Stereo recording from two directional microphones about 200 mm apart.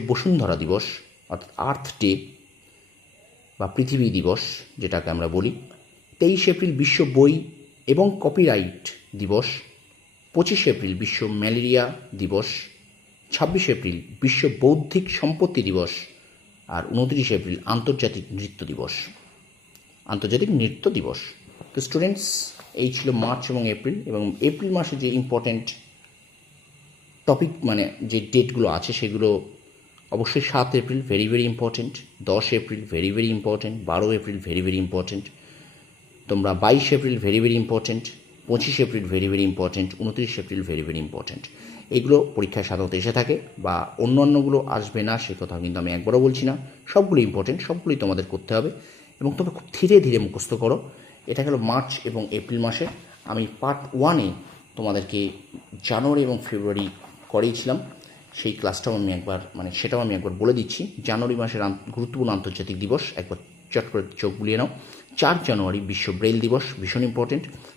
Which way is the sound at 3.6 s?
15° left (ahead or behind).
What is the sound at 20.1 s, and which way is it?
A man's voice, 15° left (ahead or behind).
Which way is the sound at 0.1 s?
15° left (ahead or behind).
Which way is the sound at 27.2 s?
15° left (ahead or behind).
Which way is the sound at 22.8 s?
20° left (ahead or behind).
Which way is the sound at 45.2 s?
15° left (ahead or behind).